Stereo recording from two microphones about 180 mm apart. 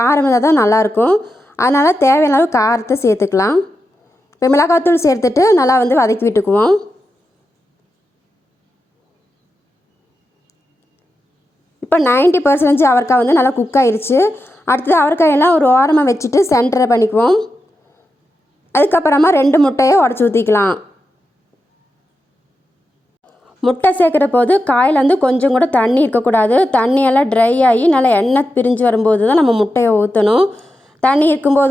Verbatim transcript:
காரம் இருந்தால் தான் நல்லாயிருக்கும். அதனால் தேவையான அளவு காரத்தை சேர்த்துக்கலாம். இப்போ மிளகாத்தூள் சேர்த்துட்டு நல்லா வந்து வதக்கி விட்டுக்குவோம். இப்போ நைன்ட்டி பர்சன்டேஜ் அவரைக்காய் வந்து நல்லா குக் ஆயிடுச்சு. அடுத்தது அவரைக்காயெல்லாம் ஒரு ஓரமாக வச்சுட்டு சென்டரை பண்ணிக்குவோம். அதுக்கப்புறமா ரெண்டு முட்டையை உடச்சி ஊற்றிக்கலாம். முட்டை சேர்க்குற போது காயில் வந்து கொஞ்சம் கூட தண்ணி இருக்கக்கூடாது. தண்ணியெல்லாம் ட்ரை ஆகி நல்லா எண்ணெய் பிரிஞ்சு வரும்போது தான் நம்ம முட்டையை ஊற்றணும். தண்ணி இருக்கும்போது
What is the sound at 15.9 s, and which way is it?
A woman's voice, 15° left (ahead or behind).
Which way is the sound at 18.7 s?
10° left (ahead or behind).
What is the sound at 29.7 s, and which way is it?
A woman's voice, 15° left (ahead or behind).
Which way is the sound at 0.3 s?
15° left (ahead or behind).